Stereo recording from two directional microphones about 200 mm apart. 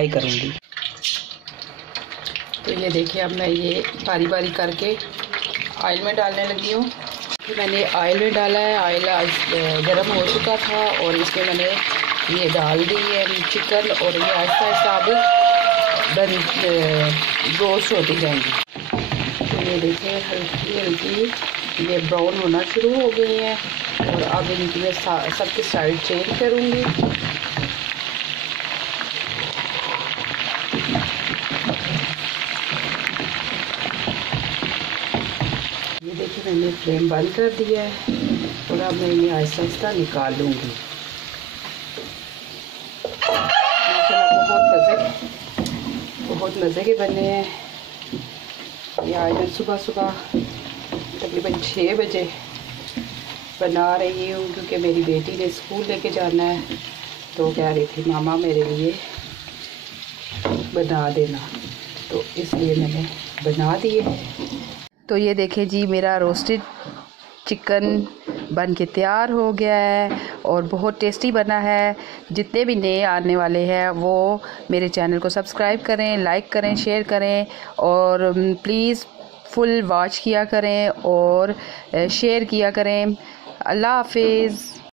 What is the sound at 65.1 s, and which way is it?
Speech, 20° right (ahead or behind).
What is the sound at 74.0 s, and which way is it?
A woman's voice, 30° right (ahead or behind).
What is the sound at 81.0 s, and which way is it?
A woman's voice, 25° right (ahead or behind).